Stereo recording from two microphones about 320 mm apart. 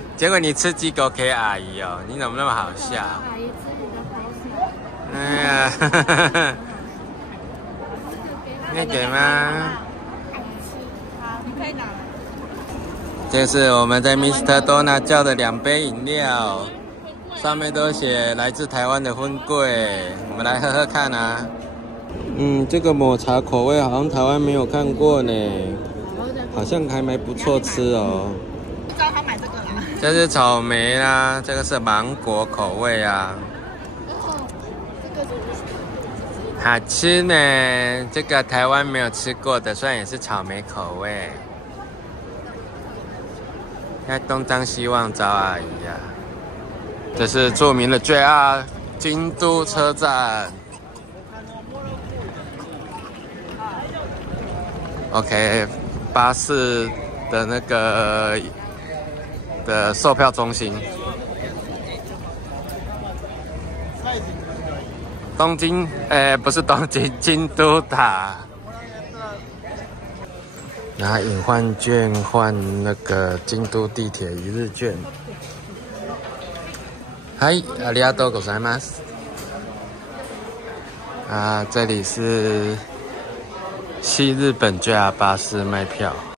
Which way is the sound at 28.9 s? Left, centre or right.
Right.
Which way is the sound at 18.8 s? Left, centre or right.
Centre.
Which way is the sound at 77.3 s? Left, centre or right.
Centre.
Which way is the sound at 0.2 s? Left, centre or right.
Centre.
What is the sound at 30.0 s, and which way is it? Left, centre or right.
Speech, centre.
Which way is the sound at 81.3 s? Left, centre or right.
Centre.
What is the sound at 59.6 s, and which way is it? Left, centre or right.
Speech, centre.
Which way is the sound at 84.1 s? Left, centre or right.
Centre.